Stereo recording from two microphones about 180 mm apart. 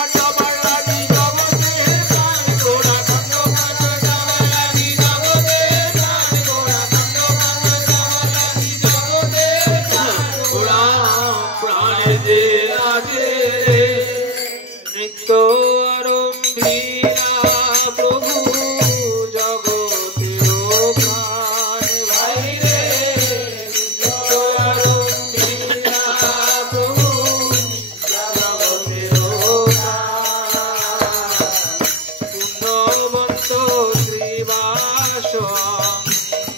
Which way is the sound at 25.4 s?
35° right (ahead or behind).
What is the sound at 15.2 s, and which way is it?
Music, 35° right (ahead or behind).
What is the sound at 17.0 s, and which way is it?
Music, 35° right (ahead or behind).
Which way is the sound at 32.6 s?
35° right (ahead or behind).